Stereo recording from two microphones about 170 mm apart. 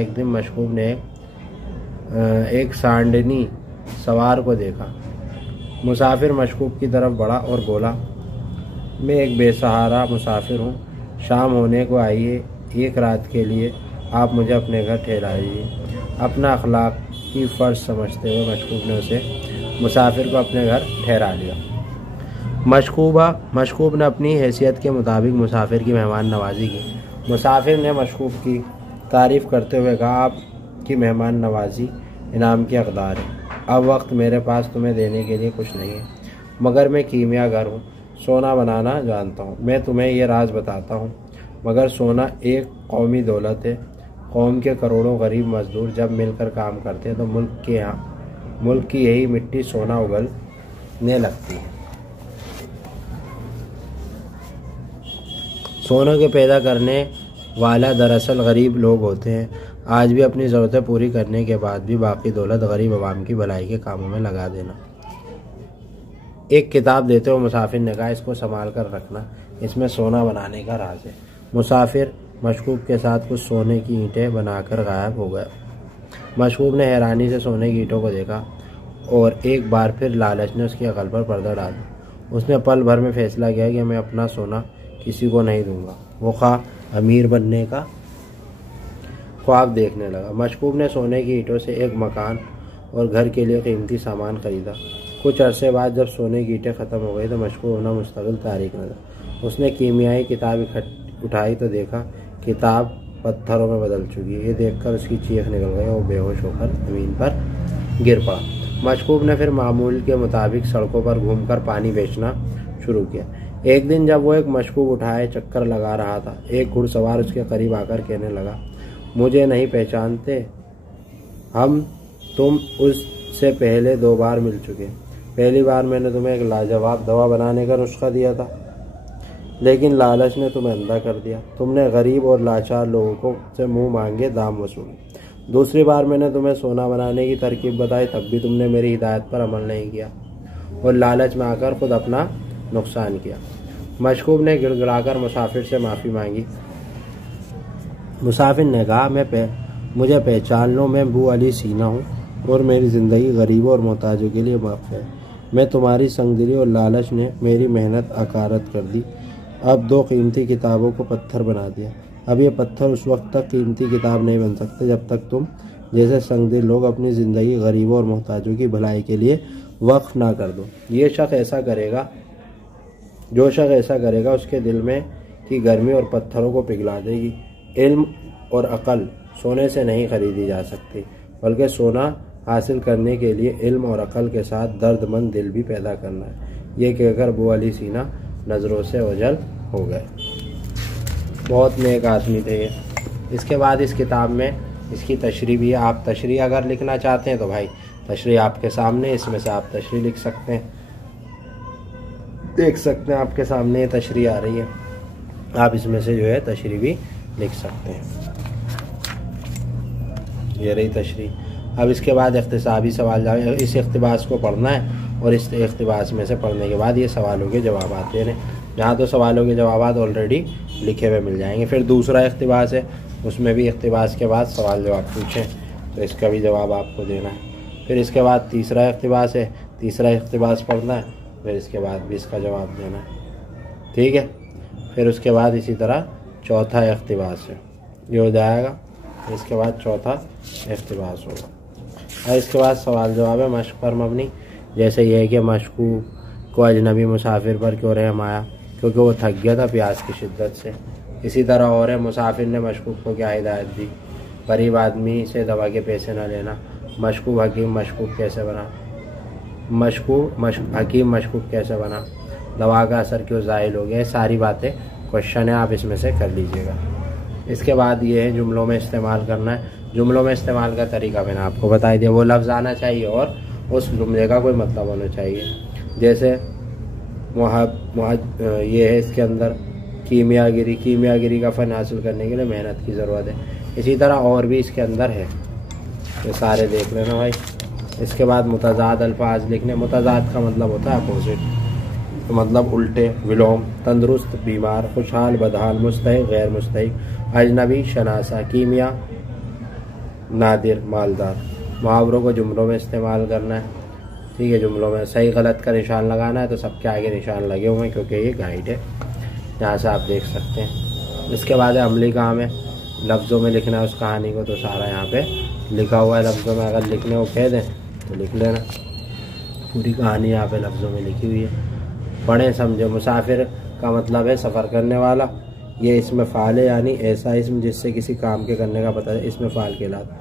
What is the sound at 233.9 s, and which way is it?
Speech, 5° right (ahead or behind).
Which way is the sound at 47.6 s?
10° right (ahead or behind).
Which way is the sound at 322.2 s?
10° right (ahead or behind).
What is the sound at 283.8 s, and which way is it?
A man's voice, 5° right (ahead or behind).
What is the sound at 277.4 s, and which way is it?
Speech, 10° right (ahead or behind).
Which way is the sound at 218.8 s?
5° right (ahead or behind).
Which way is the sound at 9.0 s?
10° right (ahead or behind).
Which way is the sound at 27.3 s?
10° right (ahead or behind).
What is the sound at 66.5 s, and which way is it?
Speech, centre (ahead or behind).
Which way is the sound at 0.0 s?
10° right (ahead or behind).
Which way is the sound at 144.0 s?
10° right (ahead or behind).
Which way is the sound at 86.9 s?
55° left (ahead or behind).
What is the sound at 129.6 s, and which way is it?
A man's voice, 15° right (ahead or behind).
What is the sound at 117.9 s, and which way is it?
A man's voice, 10° right (ahead or behind).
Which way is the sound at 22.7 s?
5° left (ahead or behind).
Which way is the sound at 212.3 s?
5° right (ahead or behind).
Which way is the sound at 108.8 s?
10° right (ahead or behind).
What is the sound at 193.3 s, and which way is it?
Speech, centre (ahead or behind).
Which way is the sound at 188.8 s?
10° right (ahead or behind).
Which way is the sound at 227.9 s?
5° right (ahead or behind).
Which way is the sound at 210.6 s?
5° right (ahead or behind).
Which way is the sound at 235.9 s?
5° right (ahead or behind).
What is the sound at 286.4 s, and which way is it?
Speech, centre (ahead or behind).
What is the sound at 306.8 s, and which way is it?
Speech, 10° right (ahead or behind).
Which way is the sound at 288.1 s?
15° right (ahead or behind).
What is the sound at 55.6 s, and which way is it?
A man's voice, centre (ahead or behind).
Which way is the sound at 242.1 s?
10° right (ahead or behind).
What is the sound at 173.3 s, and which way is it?
Speech, 10° right (ahead or behind).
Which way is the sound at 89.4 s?
10° right (ahead or behind).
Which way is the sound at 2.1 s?
10° right (ahead or behind).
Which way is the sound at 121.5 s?
10° right (ahead or behind).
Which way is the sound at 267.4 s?
10° right (ahead or behind).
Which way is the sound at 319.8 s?
5° right (ahead or behind).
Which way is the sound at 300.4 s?
10° right (ahead or behind).